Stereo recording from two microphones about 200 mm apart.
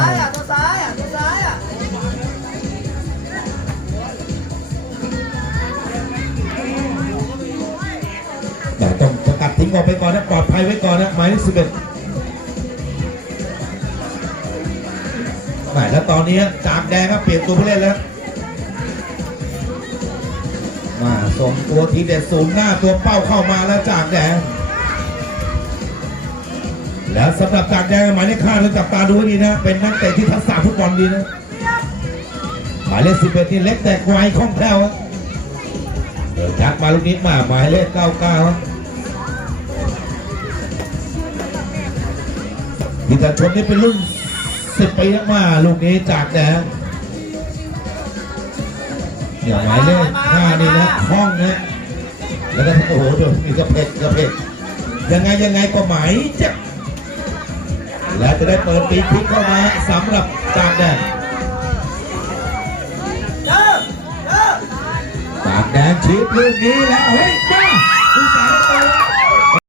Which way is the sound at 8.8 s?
50° left (ahead or behind).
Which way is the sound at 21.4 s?
45° left (ahead or behind).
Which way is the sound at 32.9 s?
45° left (ahead or behind).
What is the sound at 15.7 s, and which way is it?
Speech, 45° left (ahead or behind).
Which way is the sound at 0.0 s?
25° left (ahead or behind).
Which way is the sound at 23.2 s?
45° left (ahead or behind).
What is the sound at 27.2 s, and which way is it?
Speech, 50° left (ahead or behind).